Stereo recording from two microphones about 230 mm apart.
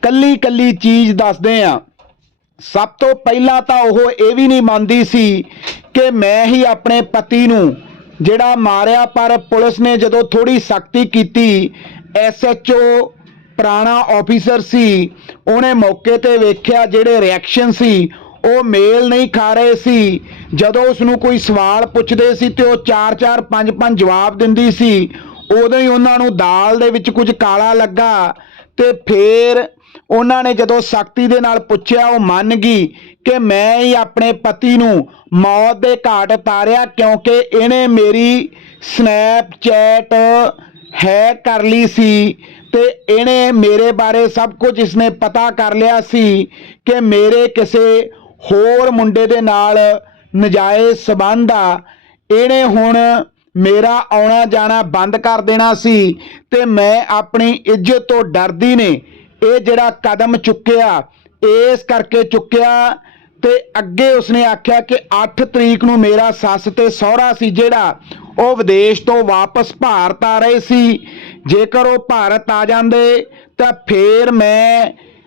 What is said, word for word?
ਕੱਲੀ ਕੱਲੀ ਚੀਜ਼ ਦੱਸਦੇ ਆ। ਸਭ ਤੋਂ ਪਹਿਲਾਂ ਤਾਂ ਉਹ ਇਹ ਵੀ ਨਹੀਂ ਮੰਨਦੀ ਸੀ ਕਿ ਮੈਂ ਹੀ ਆਪਣੇ ਪਤੀ ਨੂੰ ਜਿਹੜਾ ਮਾਰਿਆ, ਪਰ ਪੁਲਿਸ ਨੇ ਜਦੋਂ ਥੋੜੀ ਸਖਤੀ ਕੀਤੀ, ਐਸ ਐਚ ਓ ਪੁਰਾਣਾ ਆਫੀਸਰ ਸੀ, ਉਹਨੇ ਮੌਕੇ ਤੇ ਵੇਖਿਆ ਜਿਹੜੇ ਰਿਐਕਸ਼ਨ ਸੀ ਉਹ ਮੇਲ ਨਹੀਂ ਖਾ ਰਹੇ ਸੀ। ਜਦੋਂ ਉਸ ਨੂੰ ਕੋਈ ਸਵਾਲ ਪੁੱਛਦੇ ਸੀ ਤੇ ਉਹ ਚਾਰ ਚਾਰ ਪੰਜ ਪੰਜ ਜਵਾਬ ਦਿੰਦੀ ਸੀ। ਉਦੋਂ ਹੀ ਉਹਨਾਂ ਨੂੰ ਦਾਲ ਦੇ ਵਿੱਚ ਕੁਝ ਕਾਲਾ ਲੱਗਾ ਤੇ ਫਿਰ ਉਹਨਾਂ ਨੇ ਜਦੋਂ ਸਖਤੀ ਦੇ ਨਾਲ ਪੁੱਛਿਆ, ਉਹ ਮੰਨ ਗਈ ਕਿ ਮੈਂ ਹੀ ਆਪਣੇ ਪਤੀ ਨੂੰ ਮੌਤ ਦੇ ਘਾਟ ਉਤਾਰਿਆ, ਕਿਉਂਕਿ ਇਹਨੇ ਮੇਰੀ ਸਨੈਪਚੈਟ ਹੈਕ ਕਰ ਲਈ ਸੀ ਤੇ ਇਹਨੇ ਮੇਰੇ ਬਾਰੇ ਸਭ ਕੁਝ ਇਸਨੇ ਪਤਾ ਕਰ ਲਿਆ ਸੀ ਕਿ ਮੇਰੇ ਕਿਸੇ ਹੋਰ ਮੁੰਡੇ ਦੇ ਨਾਲ ਨਜਾਇਜ਼ ਸਬੰਧ ਆ। ਇਹਨੇ ਹੁਣ ਮੇਰਾ ਆਉਣਾ ਜਾਣਾ ਬੰਦ ਕਰ ਦੇਣਾ ਸੀ ਤੇ ਮੈਂ ਆਪਣੀ ਇੱਜ਼ਤ ਤੋਂ ਡਰਦੀ ਨੇ ਇਹ ਜਿਹੜਾ ਕਦਮ ਚੁੱਕਿਆ, ਇਸ ਕਰਕੇ ਚੁੱਕਿਆ। ਤੇ ਅੱਗੇ ਉਸਨੇ ਆਖਿਆ ਕਿ ਅੱਠ ਤਰੀਕ ਨੂੰ ਮੇਰਾ ਸੱਸ ਤੇ ਸਹੁਰਾ ਸੀ ਜਿਹੜਾ ਉਹ ਵਿਦੇਸ਼ ਤੋਂ ਵਾਪਸ ਭਾਰਤ ਆ ਰਹੇ ਸੀ। ਜੇਕਰ ਉਹ ਭਾਰਤ ਆ ਜਾਂਦੇ ਤਾਂ ਫਿਰ ਮੈਂ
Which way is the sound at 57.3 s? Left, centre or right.
Left.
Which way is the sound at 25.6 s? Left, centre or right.
Left.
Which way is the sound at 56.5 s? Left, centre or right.
Left.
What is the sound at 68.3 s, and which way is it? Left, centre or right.
A man's voice, centre.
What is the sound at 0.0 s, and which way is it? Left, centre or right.
A man's voice, left.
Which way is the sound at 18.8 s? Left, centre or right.
Left.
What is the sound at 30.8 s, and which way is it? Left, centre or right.
Speech, left.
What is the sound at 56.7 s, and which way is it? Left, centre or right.
Speech, centre.